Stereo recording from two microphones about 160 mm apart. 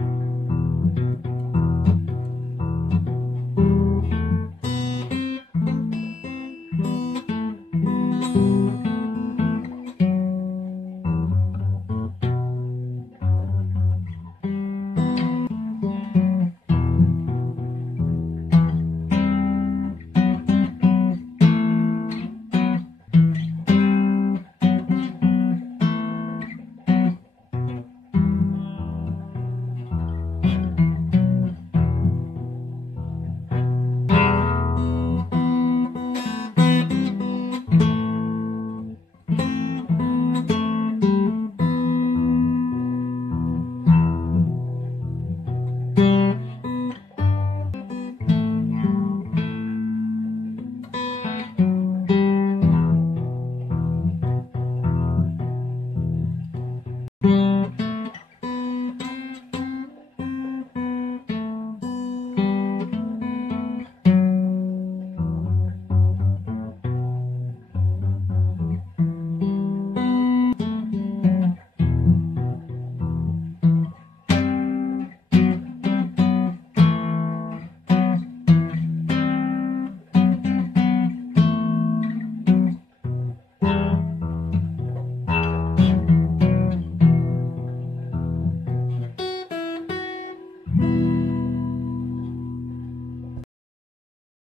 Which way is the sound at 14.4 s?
40° left (ahead or behind).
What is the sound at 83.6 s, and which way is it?
Guitar, 40° left (ahead or behind).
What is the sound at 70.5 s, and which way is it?
Guitar, 50° left (ahead or behind).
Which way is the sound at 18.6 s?
45° left (ahead or behind).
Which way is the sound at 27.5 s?
45° left (ahead or behind).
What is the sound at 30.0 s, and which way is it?
Music, 40° left (ahead or behind).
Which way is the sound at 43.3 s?
35° left (ahead or behind).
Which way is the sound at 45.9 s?
35° left (ahead or behind).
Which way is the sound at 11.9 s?
45° left (ahead or behind).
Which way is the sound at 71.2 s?
40° left (ahead or behind).